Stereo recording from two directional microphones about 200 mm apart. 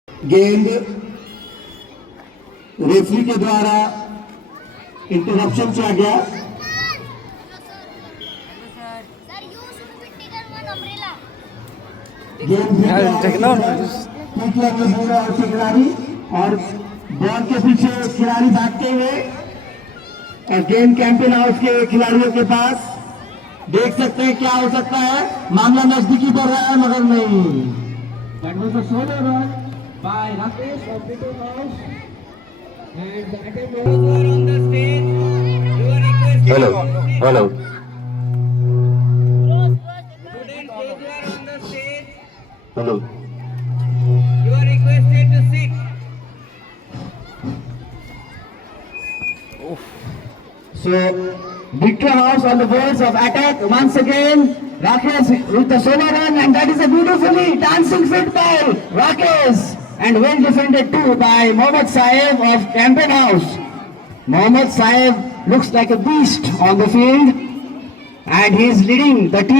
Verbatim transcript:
गेंद रेफरी के द्वारा इंटरप्शन किया गया। खिलाड़ी और बॉल के पीछे खिलाड़ी भागते हुए और गेंद कैंपेन हाउस के खिलाड़ियों के पास। देख सकते हैं क्या हो सकता है, मामला नजदीकी बढ़ रहा है मगर नहीं। That was a solo run by Rakesh of Peter House and the attempt was on the stage. You are requested. Hello, hello. Students, those who are on the stage. Hello. You are requested to sit. So, Victor House on the verge of attack once again. Rakesh with the solo run, and that is a beautifully dancing fit by Rakesh and well defended too by Mohammad Saeb of Campaign House. Mohammad Saeb looks like a beast on the field and he is leading the team.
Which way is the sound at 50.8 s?
55° left (ahead or behind).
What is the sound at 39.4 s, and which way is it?
Music, 35° right (ahead or behind).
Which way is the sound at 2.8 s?
50° left (ahead or behind).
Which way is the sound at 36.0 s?
50° right (ahead or behind).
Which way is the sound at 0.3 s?
50° right (ahead or behind).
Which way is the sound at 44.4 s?
55° left (ahead or behind).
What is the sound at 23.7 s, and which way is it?
A man's voice, 30° right (ahead or behind).